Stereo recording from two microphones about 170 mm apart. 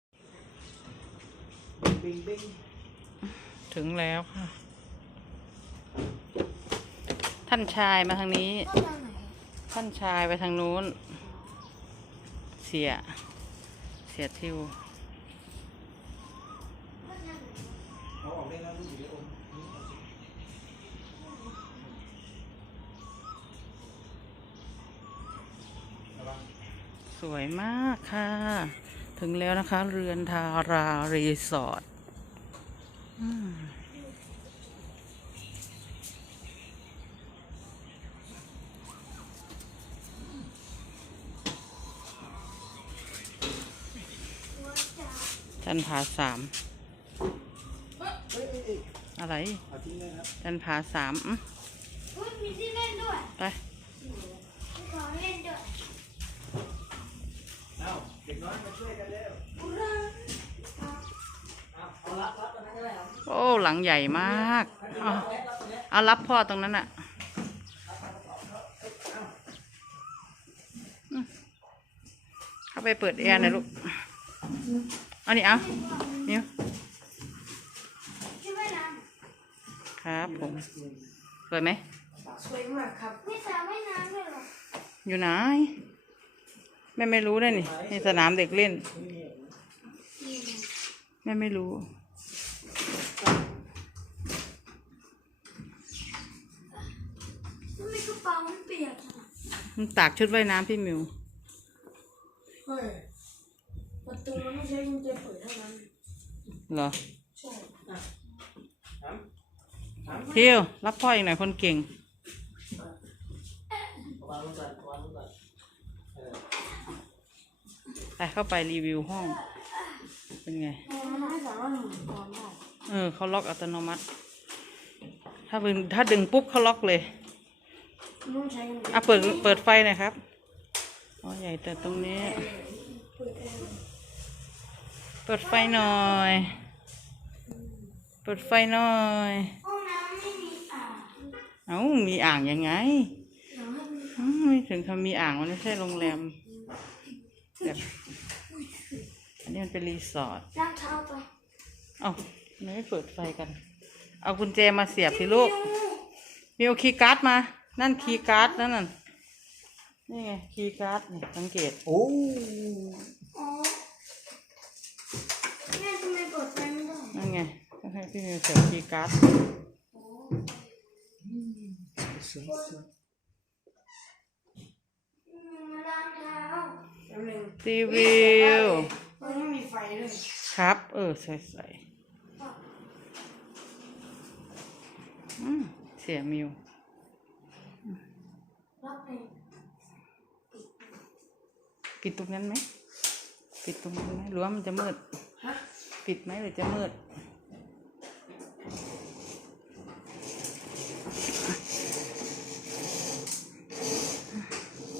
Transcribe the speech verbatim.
ถึงแล้วค่ะท่านชายมาทางนี้ท่านชายไปทางนู้นเสียเสียทิวสวยมากค่ะถึงแล้วนะคะเรือนทารารีสอร์ทจันผาสามอะไรจันผาสามมีที่เล่นด้วยไปขอเล่นด้วยเอาเด็กน้อยมาช่วยกันเร็วเอารับรับตรงนั้นก็ได้ครับโอ้หลังใหญ่มากเอารับพ่อตรงนั้นอ่ะเข้าไปเปิดแอร์หน่อยลูกเอานี่เอานิ้วครับผมสวยไหมสวยมากครับมีสระว่ายน้ำด้วยหรออยู่ไหนแม่ไม่รู้ได้นี่ในสนามเด็กเล่นแม่ไม่รู้ทำไมกระเป๋ามันเปียกมันตากชุดว่ายน้ำพี่มิวประตูมันไม่ใช่กุญแจเปิดเท่านั้นเหรอใช่เที่ยวรับพ่ออีกหน่อยคนเก่งไปเข้าไปรีวิวห้องเป็นไงเออเขาล็อกอัตโนมัติถ้าดึงถ้าดึงปุ๊บเขาล็อกเลยอ่ะเปิดเปิดไฟหน่อยครับอ๋อใหญ่แต่ตรงนี้เปิดไฟหน่อยเปิดไฟหน่อยห้องน้ำไม่มีอ่างเอ้ามีอ่างยังไงไม่ถึงเขามีอ่างมันไม่ใช่โรงแรมแบบอันนี้มันเป็นรีสอร์ทล้างเท้าไปเอ้าไม่เปิดไฟกันเอากุญแจมาเสียบสิลูกมีเอาคีย์การ์ดมานั่นคีย์การ์ดนั่นน่ะนี่ไงคีย์การ์ดเนี่ยสังเกตโอ้แม่ทำไมกดไฟไม่ได้นั่นไงต้องให้พี่มิวเสียบคีย์การ์ดรีวิวมันไม่มีไฟด้วยครับเออใส่ใส่เสียมิวปิดตรงนั้นไหมปิดตรงนั้นไหมหรือว่ามันจะมืดปิดไหมหรือจะมืด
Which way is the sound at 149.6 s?
15° right (ahead or behind).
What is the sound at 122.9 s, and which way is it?
Speech, 15° right (ahead or behind).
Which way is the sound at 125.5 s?
5° right (ahead or behind).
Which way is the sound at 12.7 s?
10° right (ahead or behind).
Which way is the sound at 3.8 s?
5° right (ahead or behind).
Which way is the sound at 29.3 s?
10° left (ahead or behind).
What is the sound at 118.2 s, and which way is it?
Speech, 5° right (ahead or behind).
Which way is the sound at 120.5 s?
Centre (ahead or behind).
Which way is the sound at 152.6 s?
20° right (ahead or behind).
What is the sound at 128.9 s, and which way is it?
Speech, 15° right (ahead or behind).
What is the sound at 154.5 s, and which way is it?
A woman's voice, 5° right (ahead or behind).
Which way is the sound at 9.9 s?
20° right (ahead or behind).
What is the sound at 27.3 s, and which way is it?
Speech, 5° right (ahead or behind).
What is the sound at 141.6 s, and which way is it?
Speech, 10° right (ahead or behind).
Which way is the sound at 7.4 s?
15° right (ahead or behind).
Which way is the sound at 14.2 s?
Centre (ahead or behind).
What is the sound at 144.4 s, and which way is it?
A woman's voice, centre (ahead or behind).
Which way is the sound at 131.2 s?
15° right (ahead or behind).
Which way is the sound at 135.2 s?
5° right (ahead or behind).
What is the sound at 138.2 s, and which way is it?
A woman's voice, 5° right (ahead or behind).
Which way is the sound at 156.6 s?
5° right (ahead or behind).